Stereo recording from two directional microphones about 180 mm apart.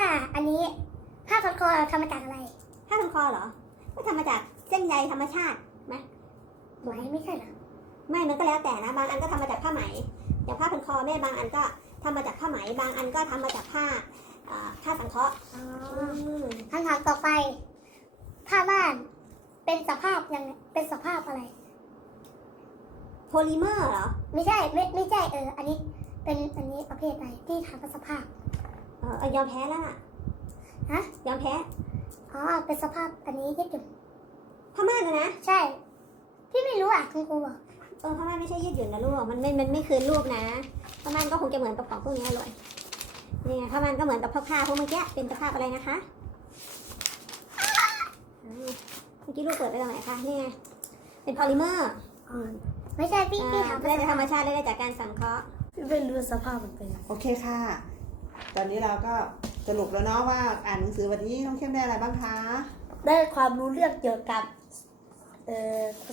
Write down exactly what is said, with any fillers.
อันนี้ผ้าพันคอทำมาจากอะไรผ้าพันคอเหรอก็ทำมาจากเส้นใยธรรมชาติไหมไหมไม่ใช่เหรอไม่มันก็แล้วแต่นะบางอันก็ทำมาจากผ้าไหมอย่างผ้าพันคอแม่บางอันก็ทำมาจากผ้าไหมบางอันก็ทำมาจากผ้าผ้าสังเคราะห์คำถามต่อไปผ้าม่านเป็นสภาพยังเป็นสภาพอะไรโพลิเมอร์เหรอไม่ใช่ไม่ไม่ใช่เอออันนี้เป็นอันนี้ประเภทไหนที่ถามว่าสภาพเออยอมแพ้แล้วน่ะฮะยอมแพ้อ๋อเป็นสภาพอันนี้ยืดหยุ่นผ้าม่านนะใช่พี่ไม่รู้อ่ะคุณครูบอกเออผ้าม่านไม่ใช่ยืดหยุ่นนะลูกมันไม่มันไม่คืนรูปนะผ้าม่านก็คงจะเหมือนกับของพวกนี้เลยนี่ไงผ้าม่านก็เหมือนกับผ้าพวกเมื่อกี้เป็นสภาพอะไรนะคะเมื่อกี้ลูกเปิดไปตรงไหนคะนี่ไงเป็นโพลิเมอร์ไม่ใช่พี่พี่ถามได้จากธรรมชาติได้จากการสังเคราะห์เป็นรูปสภาพมันเป็นโอเคค่ะตอนนี้เราก็สรุปแล้วเนาะว่าอ่านหนังสือวันนี้น้องเข้มได้อะไรบ้างคะได้ความรู้เรื่องเกี่ยวกับเอ่อ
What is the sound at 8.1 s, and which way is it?
A child's voice, 30° right (ahead or behind).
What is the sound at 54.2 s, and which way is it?
A woman's voice, 30° right (ahead or behind).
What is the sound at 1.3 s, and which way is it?
A child's voice, 5° left (ahead or behind).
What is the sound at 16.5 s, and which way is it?
A child's voice, centre (ahead or behind).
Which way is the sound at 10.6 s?
30° right (ahead or behind).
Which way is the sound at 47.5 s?
5° left (ahead or behind).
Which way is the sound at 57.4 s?
35° right (ahead or behind).